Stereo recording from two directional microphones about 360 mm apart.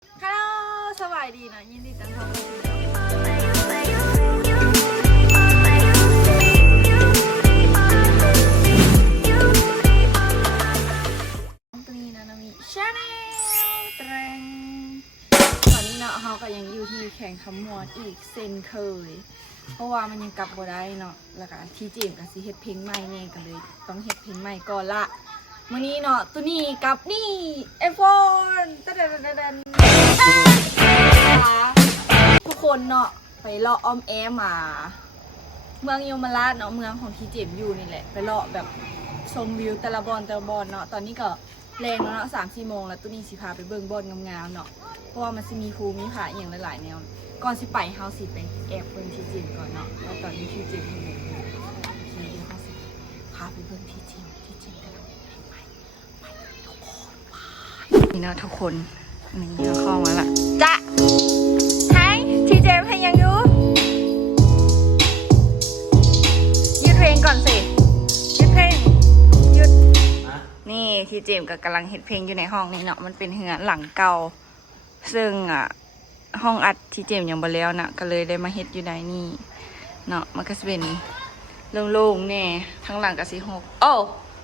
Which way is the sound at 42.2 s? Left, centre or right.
Centre.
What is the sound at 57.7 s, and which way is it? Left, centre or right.
Speech, centre.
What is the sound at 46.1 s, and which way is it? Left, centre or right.
Speech, centre.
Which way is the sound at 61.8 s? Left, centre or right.
Centre.